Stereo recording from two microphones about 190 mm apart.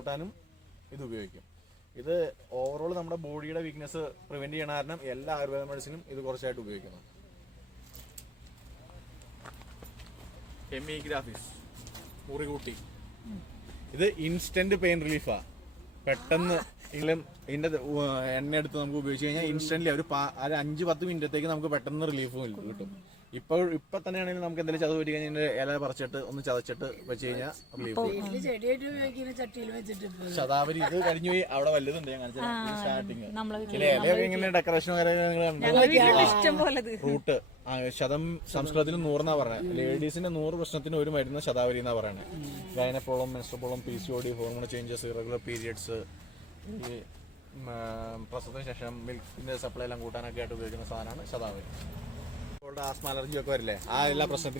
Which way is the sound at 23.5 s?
20° right (ahead or behind).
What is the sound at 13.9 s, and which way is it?
Speech, 45° right (ahead or behind).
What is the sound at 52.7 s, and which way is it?
Speech, 15° right (ahead or behind).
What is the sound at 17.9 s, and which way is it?
Speech, 20° right (ahead or behind).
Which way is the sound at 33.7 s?
35° right (ahead or behind).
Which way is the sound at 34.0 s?
20° right (ahead or behind).